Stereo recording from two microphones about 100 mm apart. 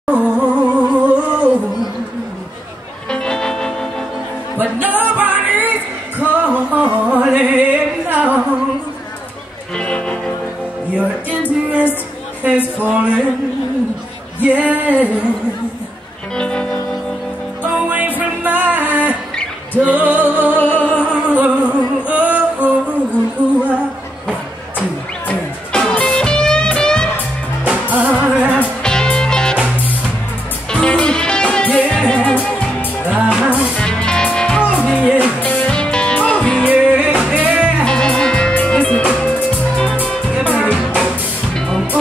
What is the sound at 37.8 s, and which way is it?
Music, 10° left (ahead or behind).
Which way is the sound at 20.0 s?
15° right (ahead or behind).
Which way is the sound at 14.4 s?
15° right (ahead or behind).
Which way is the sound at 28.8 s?
10° left (ahead or behind).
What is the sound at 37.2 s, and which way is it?
Music, 10° right (ahead or behind).